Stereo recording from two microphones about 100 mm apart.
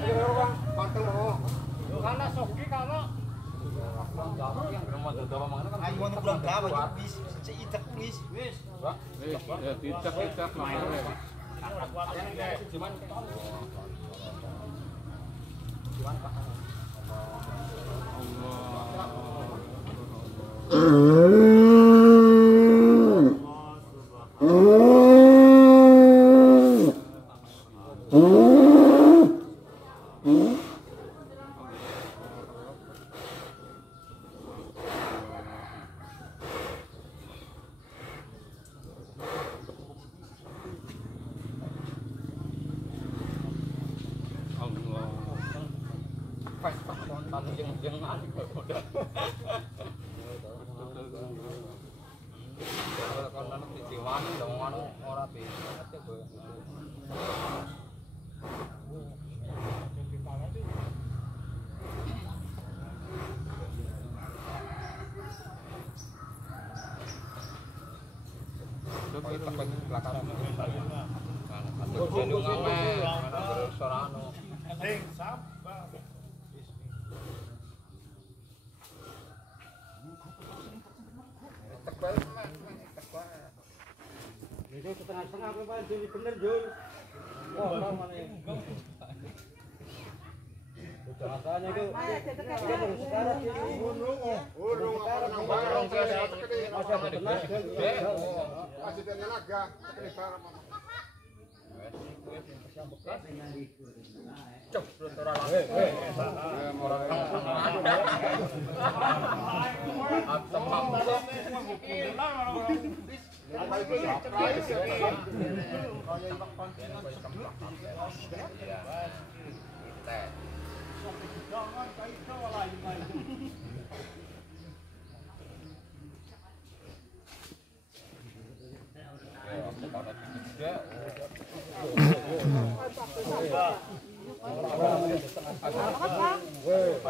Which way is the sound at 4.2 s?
10° left (ahead or behind).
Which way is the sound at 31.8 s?
15° left (ahead or behind).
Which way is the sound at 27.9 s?
15° left (ahead or behind).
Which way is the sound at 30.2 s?
10° left (ahead or behind).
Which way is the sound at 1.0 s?
Centre (ahead or behind).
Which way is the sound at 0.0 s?
5° left (ahead or behind).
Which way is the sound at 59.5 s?
15° left (ahead or behind).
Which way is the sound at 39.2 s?
10° left (ahead or behind).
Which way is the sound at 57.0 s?
15° left (ahead or behind).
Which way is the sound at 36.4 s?
15° left (ahead or behind).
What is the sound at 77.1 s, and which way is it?
Vehicle, 15° left (ahead or behind).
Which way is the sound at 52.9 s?
10° left (ahead or behind).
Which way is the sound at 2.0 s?
Centre (ahead or behind).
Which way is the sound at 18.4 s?
5° right (ahead or behind).